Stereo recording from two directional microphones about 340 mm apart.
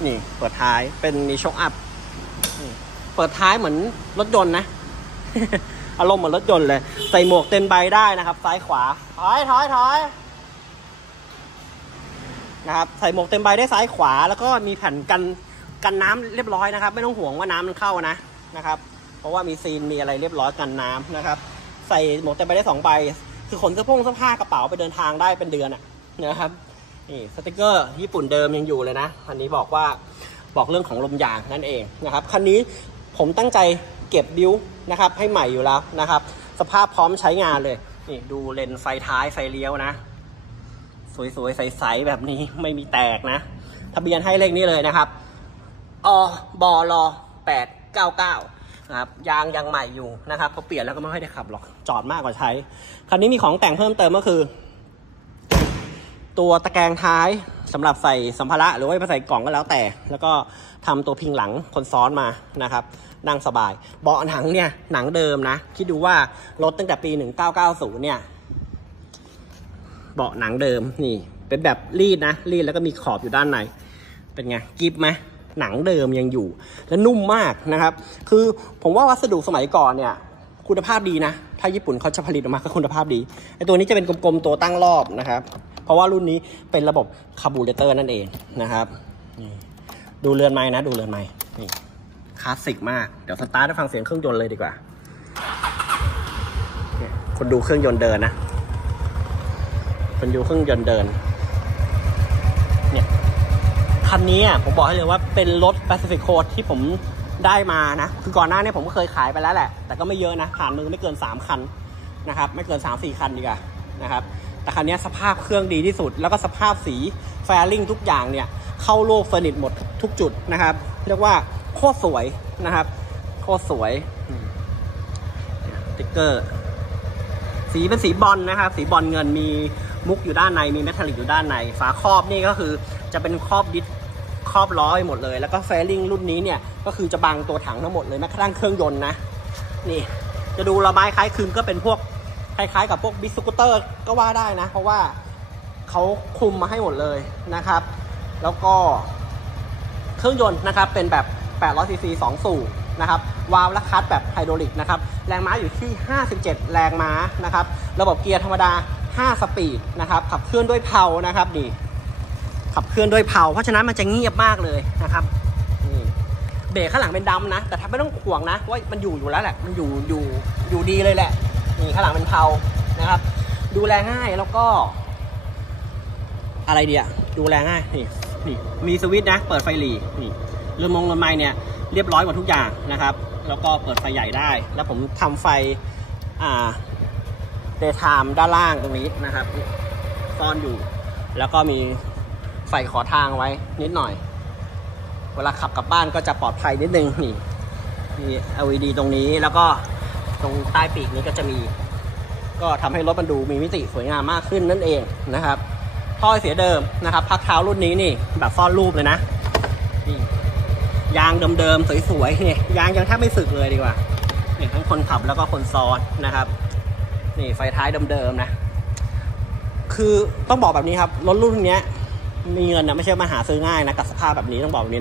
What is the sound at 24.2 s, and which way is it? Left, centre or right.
A woman's voice, centre.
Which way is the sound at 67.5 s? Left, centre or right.
Centre.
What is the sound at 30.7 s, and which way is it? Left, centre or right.
A woman's voice, centre.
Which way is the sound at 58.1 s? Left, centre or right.
Right.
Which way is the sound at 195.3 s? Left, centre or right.
Centre.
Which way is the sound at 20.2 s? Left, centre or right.
Centre.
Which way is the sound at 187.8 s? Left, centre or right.
Centre.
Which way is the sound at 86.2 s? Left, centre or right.
Right.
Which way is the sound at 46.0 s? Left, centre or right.
Centre.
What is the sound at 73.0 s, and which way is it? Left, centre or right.
A man's voice, centre.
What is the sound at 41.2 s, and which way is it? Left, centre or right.
A woman's voice, centre.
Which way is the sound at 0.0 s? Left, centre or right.
Centre.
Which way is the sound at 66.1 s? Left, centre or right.
Centre.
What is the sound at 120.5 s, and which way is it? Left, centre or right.
A man's voice, centre.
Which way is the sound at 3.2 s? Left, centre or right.
Centre.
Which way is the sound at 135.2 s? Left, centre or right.
Centre.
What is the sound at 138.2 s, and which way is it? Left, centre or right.
Speech, centre.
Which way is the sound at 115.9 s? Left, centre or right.
Centre.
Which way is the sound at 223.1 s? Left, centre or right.
Centre.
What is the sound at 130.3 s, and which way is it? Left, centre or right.
A man's voice, centre.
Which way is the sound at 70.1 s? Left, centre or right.
Centre.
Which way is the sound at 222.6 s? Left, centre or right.
Right.